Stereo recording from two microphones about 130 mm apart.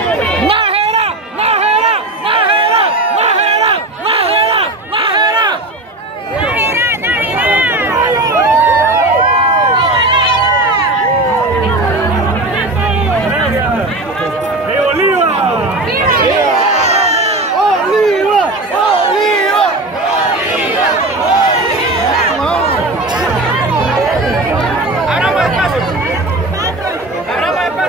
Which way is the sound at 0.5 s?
45° right (ahead or behind).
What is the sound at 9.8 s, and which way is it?
Run, 40° right (ahead or behind).